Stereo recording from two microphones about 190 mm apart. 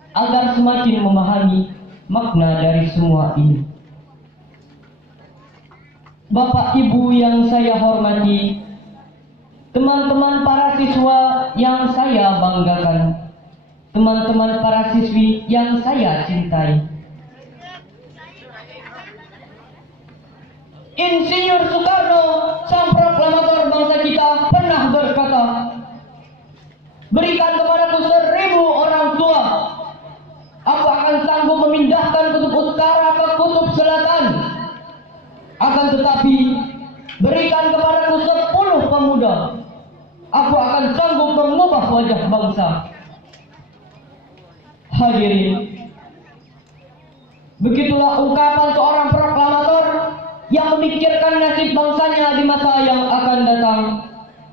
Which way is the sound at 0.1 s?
35° left (ahead or behind).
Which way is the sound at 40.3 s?
35° left (ahead or behind).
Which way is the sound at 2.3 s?
40° left (ahead or behind).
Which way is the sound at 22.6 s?
35° left (ahead or behind).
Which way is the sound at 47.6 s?
35° left (ahead or behind).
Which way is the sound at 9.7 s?
35° left (ahead or behind).